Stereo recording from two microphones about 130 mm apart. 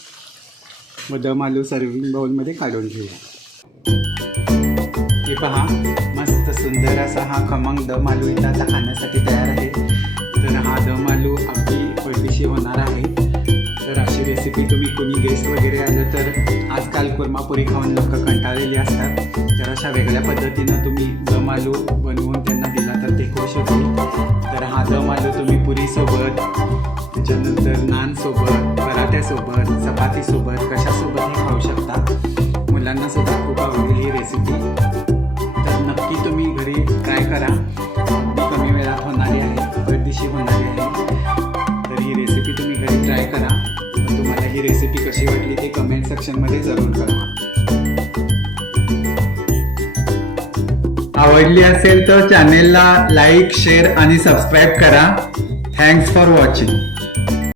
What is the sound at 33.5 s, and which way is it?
Music, centre (ahead or behind).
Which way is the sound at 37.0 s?
25° right (ahead or behind).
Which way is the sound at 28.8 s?
25° right (ahead or behind).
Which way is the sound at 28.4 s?
Centre (ahead or behind).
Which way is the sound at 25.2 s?
Centre (ahead or behind).